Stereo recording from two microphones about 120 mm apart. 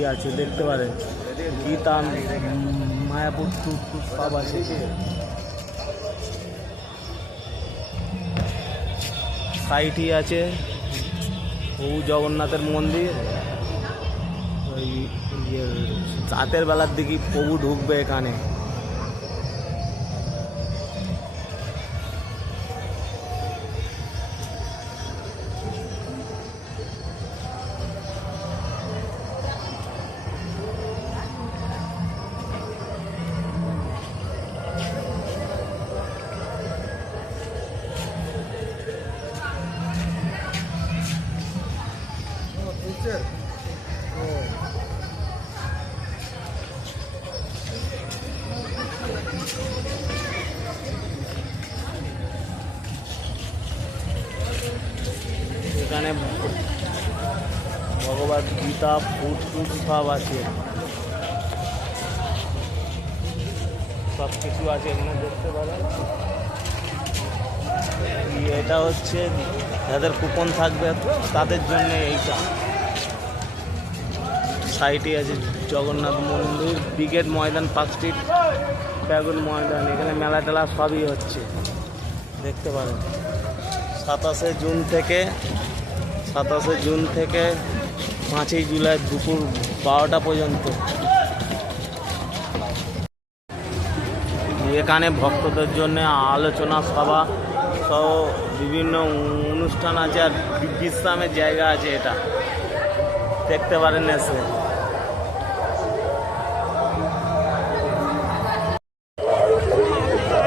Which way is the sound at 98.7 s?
5° left (ahead or behind).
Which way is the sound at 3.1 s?
25° left (ahead or behind).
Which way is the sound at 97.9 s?
15° left (ahead or behind).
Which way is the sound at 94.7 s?
Centre (ahead or behind).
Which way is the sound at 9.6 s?
15° left (ahead or behind).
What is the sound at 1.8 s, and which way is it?
A man's voice, 25° left (ahead or behind).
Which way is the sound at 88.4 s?
Centre (ahead or behind).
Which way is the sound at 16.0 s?
15° left (ahead or behind).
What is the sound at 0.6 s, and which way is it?
A man's voice, 20° left (ahead or behind).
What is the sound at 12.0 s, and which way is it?
Speech, 15° left (ahead or behind).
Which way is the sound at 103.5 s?
10° left (ahead or behind).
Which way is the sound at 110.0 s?
Centre (ahead or behind).